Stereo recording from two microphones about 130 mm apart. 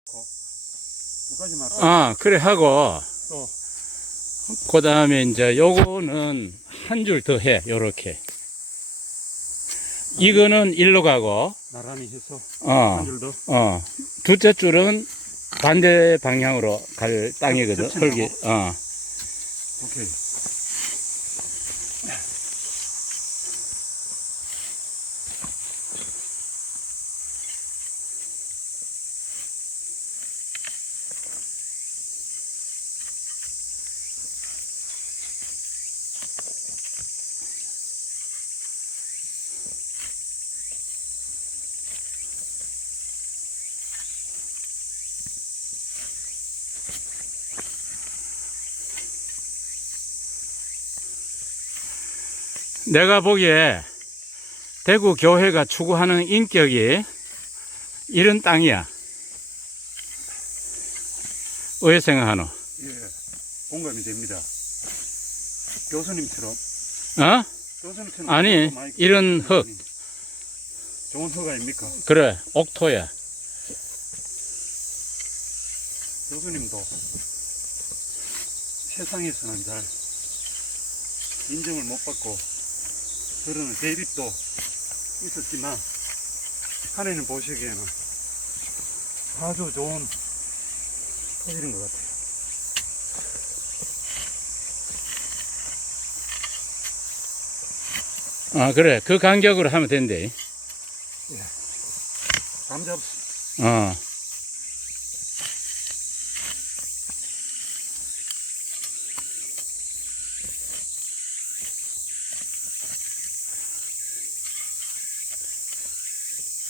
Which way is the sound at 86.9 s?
5° left (ahead or behind).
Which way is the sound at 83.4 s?
Centre (ahead or behind).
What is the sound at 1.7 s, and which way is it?
Speech, 10° right (ahead or behind).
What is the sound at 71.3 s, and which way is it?
Cricket, 40° left (ahead or behind).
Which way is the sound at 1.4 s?
10° left (ahead or behind).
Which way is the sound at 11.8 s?
50° left (ahead or behind).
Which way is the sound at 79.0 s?
10° left (ahead or behind).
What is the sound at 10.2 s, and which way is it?
Speech, 35° left (ahead or behind).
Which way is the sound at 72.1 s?
Centre (ahead or behind).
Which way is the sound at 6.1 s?
40° left (ahead or behind).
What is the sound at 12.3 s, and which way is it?
Speech, 25° left (ahead or behind).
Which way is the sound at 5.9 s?
20° left (ahead or behind).